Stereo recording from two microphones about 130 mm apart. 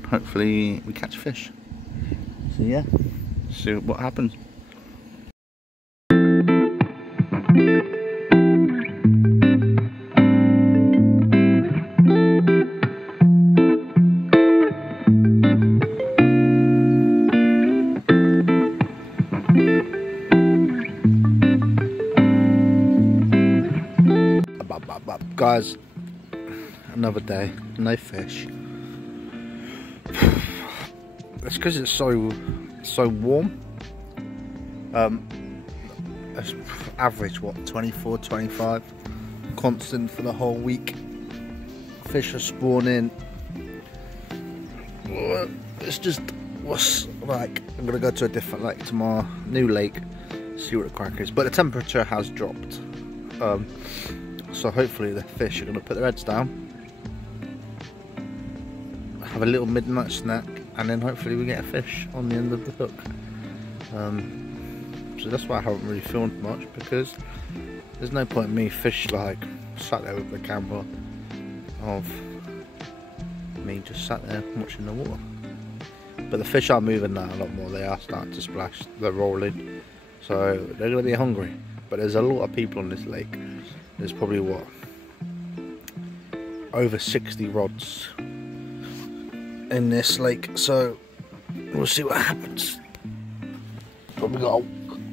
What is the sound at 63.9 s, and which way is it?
Speech, 5° right (ahead or behind).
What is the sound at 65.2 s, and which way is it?
Speech, 10° right (ahead or behind).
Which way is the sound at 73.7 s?
5° right (ahead or behind).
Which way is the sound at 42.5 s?
Centre (ahead or behind).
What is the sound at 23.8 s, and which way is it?
Music, centre (ahead or behind).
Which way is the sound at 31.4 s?
15° right (ahead or behind).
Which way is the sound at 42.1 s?
15° left (ahead or behind).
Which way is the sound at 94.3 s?
10° left (ahead or behind).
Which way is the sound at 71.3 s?
Centre (ahead or behind).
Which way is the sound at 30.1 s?
15° right (ahead or behind).